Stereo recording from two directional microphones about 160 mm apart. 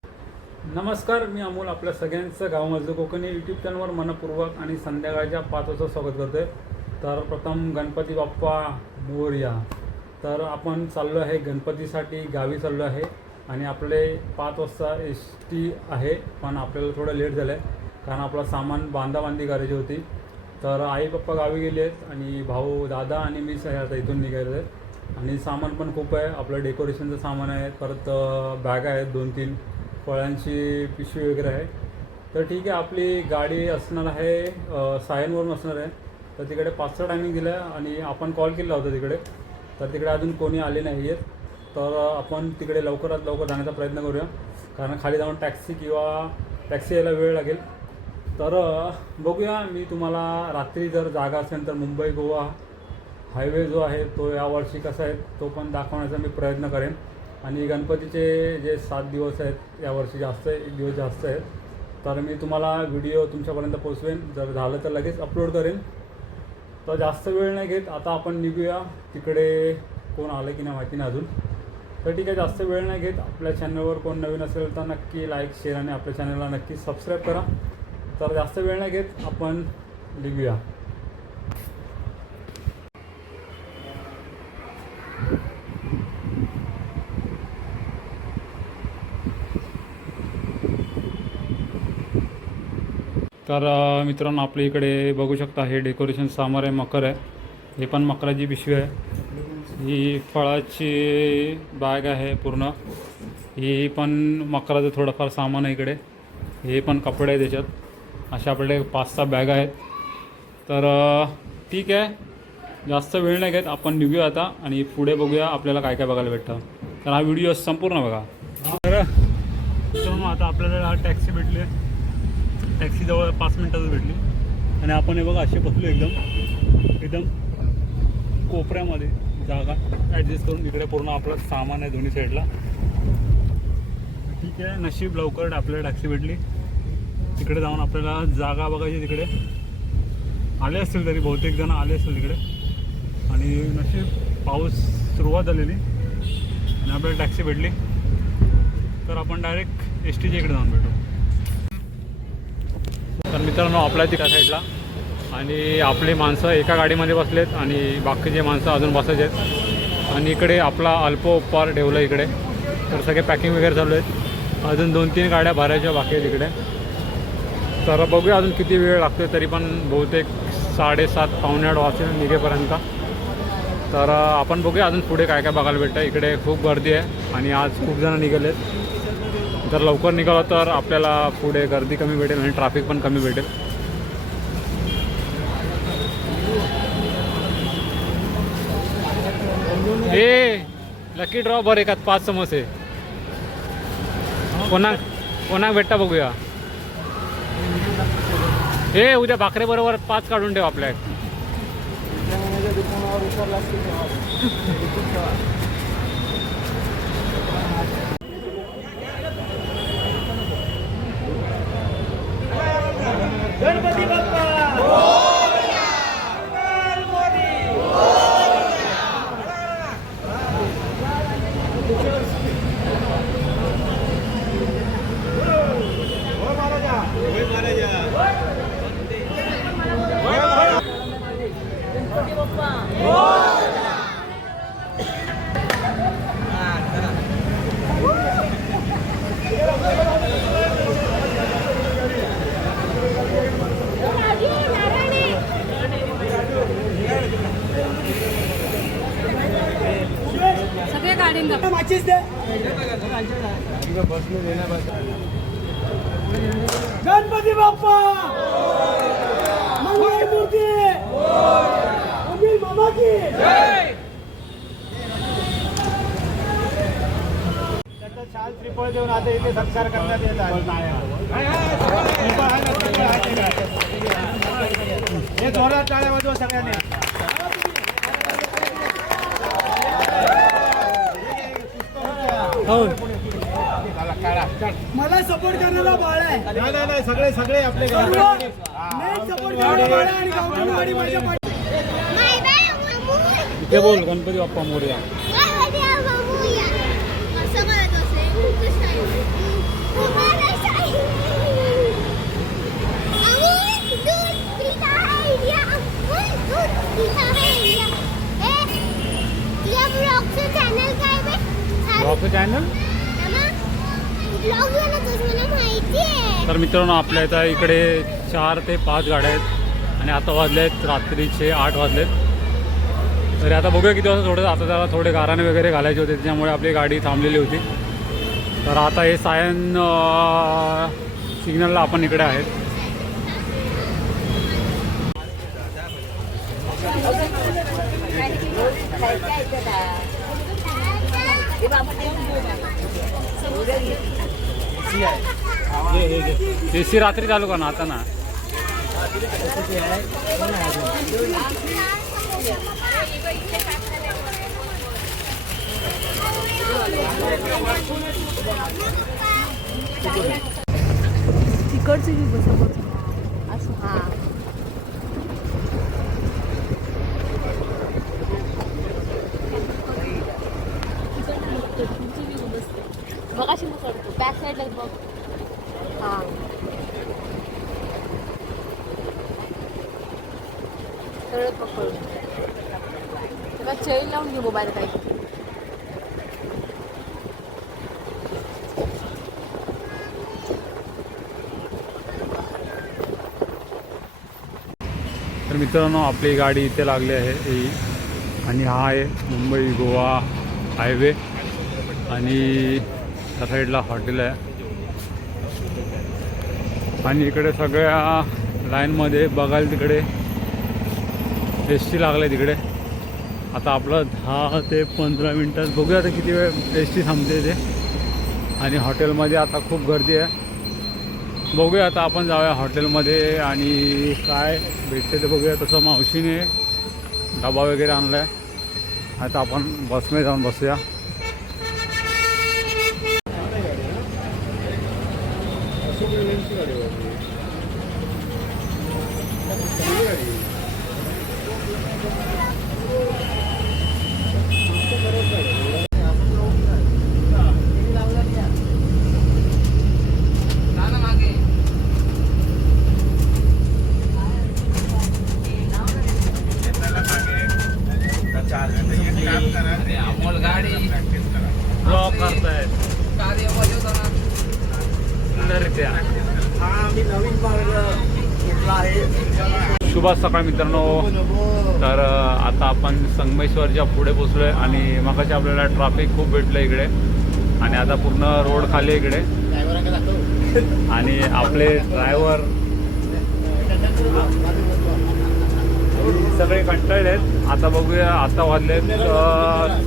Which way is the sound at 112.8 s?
5° right (ahead or behind).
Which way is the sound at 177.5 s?
10° right (ahead or behind).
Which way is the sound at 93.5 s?
5° right (ahead or behind).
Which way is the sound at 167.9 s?
15° right (ahead or behind).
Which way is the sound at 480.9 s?
15° left (ahead or behind).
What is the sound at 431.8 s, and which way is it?
Train, 90° right.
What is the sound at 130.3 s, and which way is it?
Speech, 40° right (ahead or behind).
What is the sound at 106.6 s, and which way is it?
Mantra, 5° right (ahead or behind).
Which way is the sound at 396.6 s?
10° right (ahead or behind).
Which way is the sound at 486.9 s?
10° right (ahead or behind).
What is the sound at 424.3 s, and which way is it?
Speech, 25° right (ahead or behind).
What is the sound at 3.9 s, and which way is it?
A man's voice, 20° right (ahead or behind).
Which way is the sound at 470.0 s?
15° right (ahead or behind).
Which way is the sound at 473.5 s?
5° right (ahead or behind).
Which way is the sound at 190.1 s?
5° right (ahead or behind).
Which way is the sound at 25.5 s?
20° right (ahead or behind).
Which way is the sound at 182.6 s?
5° right (ahead or behind).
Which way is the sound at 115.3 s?
5° right (ahead or behind).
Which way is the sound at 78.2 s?
20° right (ahead or behind).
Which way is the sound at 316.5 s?
Centre (ahead or behind).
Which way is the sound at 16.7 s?
15° right (ahead or behind).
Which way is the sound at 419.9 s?
20° right (ahead or behind).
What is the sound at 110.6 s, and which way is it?
Speech, 5° right (ahead or behind).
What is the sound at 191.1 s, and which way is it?
Speech, centre (ahead or behind).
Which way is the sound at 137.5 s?
5° right (ahead or behind).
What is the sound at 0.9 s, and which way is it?
A man's voice, 20° right (ahead or behind).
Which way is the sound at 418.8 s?
20° right (ahead or behind).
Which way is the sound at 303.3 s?
50° right (ahead or behind).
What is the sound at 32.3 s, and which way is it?
Speech, 20° right (ahead or behind).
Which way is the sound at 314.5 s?
30° right (ahead or behind).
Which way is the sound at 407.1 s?
10° right (ahead or behind).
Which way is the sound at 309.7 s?
25° right (ahead or behind).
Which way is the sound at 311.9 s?
25° right (ahead or behind).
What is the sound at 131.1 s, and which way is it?
Speech, 60° right (ahead or behind).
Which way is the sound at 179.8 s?
10° right (ahead or behind).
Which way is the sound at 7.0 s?
20° right (ahead or behind).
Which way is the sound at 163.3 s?
Centre (ahead or behind).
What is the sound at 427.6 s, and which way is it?
Speech, 10° right (ahead or behind).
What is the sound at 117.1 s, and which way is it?
Speech, 5° right (ahead or behind).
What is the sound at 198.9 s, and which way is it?
Speech, 5° right (ahead or behind).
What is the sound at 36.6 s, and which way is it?
Mantra, 15° right (ahead or behind).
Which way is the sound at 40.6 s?
20° right (ahead or behind).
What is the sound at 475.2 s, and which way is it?
Speech, 20° right (ahead or behind).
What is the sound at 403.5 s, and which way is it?
Speech, 5° right (ahead or behind).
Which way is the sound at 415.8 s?
10° right (ahead or behind).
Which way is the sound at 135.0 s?
Centre (ahead or behind).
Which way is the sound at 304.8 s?
20° right (ahead or behind).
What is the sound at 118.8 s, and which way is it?
Vehicle, 5° right (ahead or behind).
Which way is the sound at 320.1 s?
5° right (ahead or behind).